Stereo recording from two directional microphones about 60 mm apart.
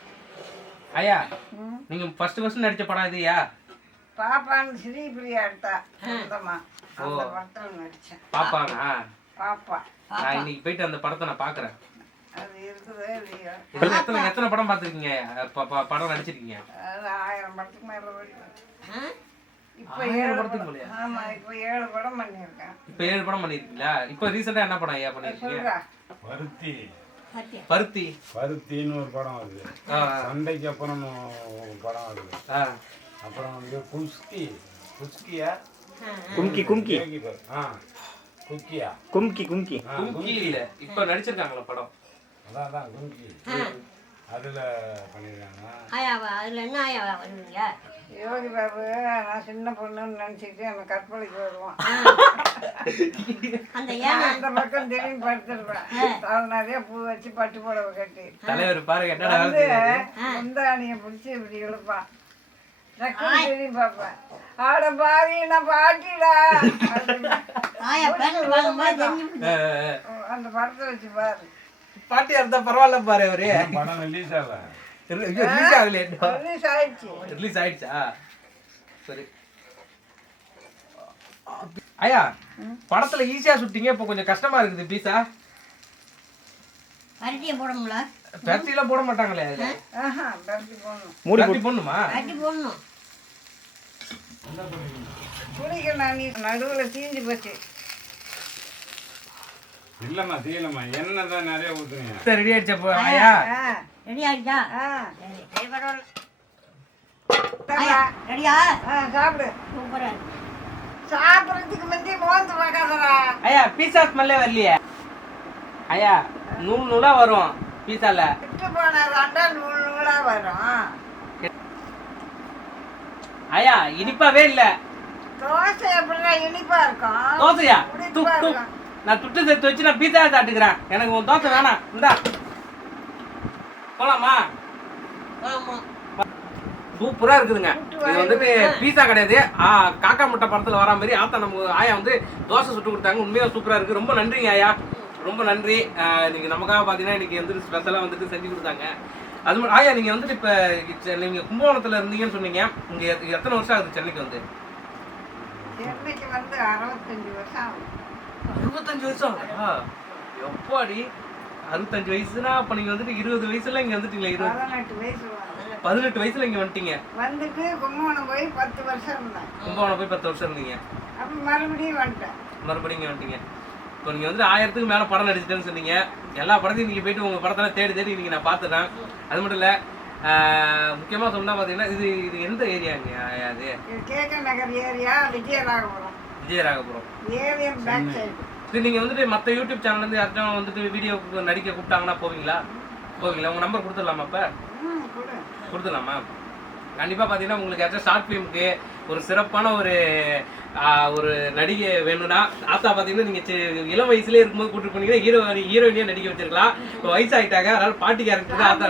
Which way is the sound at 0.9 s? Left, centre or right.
Centre.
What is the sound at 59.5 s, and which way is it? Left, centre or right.
Speech, right.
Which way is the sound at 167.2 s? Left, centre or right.
Right.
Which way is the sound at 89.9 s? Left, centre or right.
Centre.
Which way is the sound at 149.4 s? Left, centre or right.
Left.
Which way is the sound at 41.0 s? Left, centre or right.
Left.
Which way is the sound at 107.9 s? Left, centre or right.
Centre.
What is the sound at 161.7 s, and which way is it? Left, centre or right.
A man's voice, centre.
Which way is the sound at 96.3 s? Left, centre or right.
Centre.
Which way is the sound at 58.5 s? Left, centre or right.
Left.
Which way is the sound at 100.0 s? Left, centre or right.
Right.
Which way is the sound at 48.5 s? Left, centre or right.
Right.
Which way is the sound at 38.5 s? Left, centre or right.
Right.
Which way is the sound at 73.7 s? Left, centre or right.
Right.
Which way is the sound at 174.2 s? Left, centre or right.
Left.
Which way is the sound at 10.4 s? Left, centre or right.
Centre.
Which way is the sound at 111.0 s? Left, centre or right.
Right.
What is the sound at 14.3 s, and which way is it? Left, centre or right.
Speech, left.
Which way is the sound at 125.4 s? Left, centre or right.
Centre.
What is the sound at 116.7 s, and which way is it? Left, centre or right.
A man's voice, left.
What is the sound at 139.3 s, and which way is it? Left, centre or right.
A man's voice, left.